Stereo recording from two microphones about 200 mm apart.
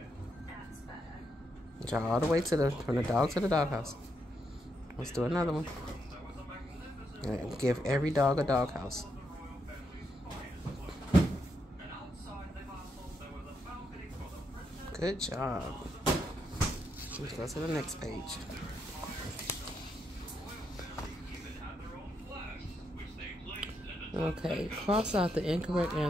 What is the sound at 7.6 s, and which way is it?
Speech, 15° right (ahead or behind).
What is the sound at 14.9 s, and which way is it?
Speech, 5° left (ahead or behind).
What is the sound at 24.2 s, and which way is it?
Speech, 5° right (ahead or behind).